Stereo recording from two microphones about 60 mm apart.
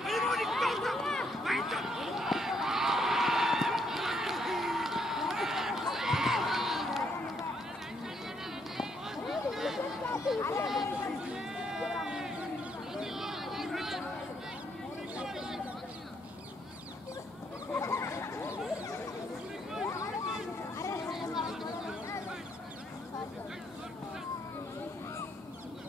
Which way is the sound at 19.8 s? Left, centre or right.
Left.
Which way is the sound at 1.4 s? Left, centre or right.
Centre.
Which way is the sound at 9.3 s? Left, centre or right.
Centre.